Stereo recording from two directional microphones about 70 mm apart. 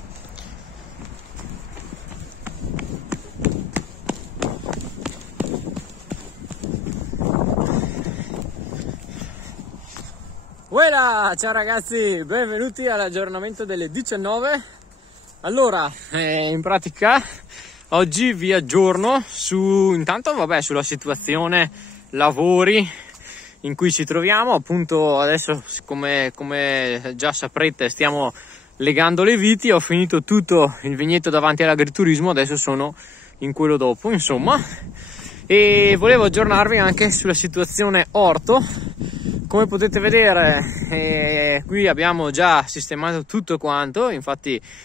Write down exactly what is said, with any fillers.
Voilà, ciao ragazzi, benvenuti all'aggiornamento delle diciannove. Allora, eh, in pratica oggi vi aggiorno su intanto vabbè sulla situazione lavori in cui ci troviamo. Appunto adesso, come, come già saprete, stiamo legando le viti. Ho finito tutto il vigneto davanti all'agriturismo, adesso sono in quello dopo, insomma, e volevo aggiornarvi anche sulla situazione orto. Come potete vedere, eh, qui abbiamo già sistemato tutto quanto, infatti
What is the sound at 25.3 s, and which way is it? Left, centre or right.
Speech, right.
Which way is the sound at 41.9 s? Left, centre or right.
Centre.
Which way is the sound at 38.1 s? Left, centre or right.
Right.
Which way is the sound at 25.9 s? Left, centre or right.
Centre.